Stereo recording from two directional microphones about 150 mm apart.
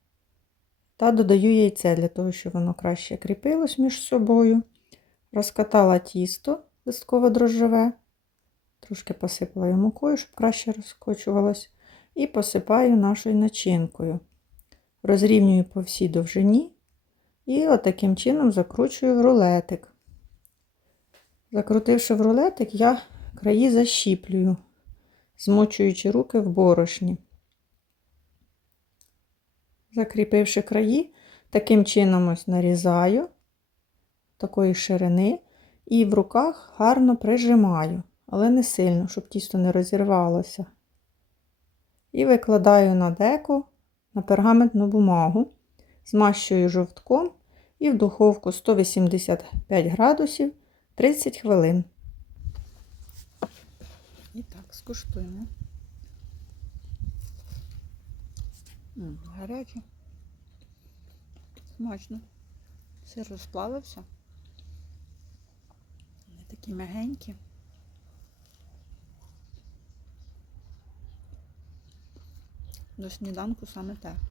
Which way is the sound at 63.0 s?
20° right (ahead or behind).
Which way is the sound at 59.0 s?
60° left (ahead or behind).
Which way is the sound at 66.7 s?
20° right (ahead or behind).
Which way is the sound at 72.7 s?
25° right (ahead or behind).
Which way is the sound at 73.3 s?
25° right (ahead or behind).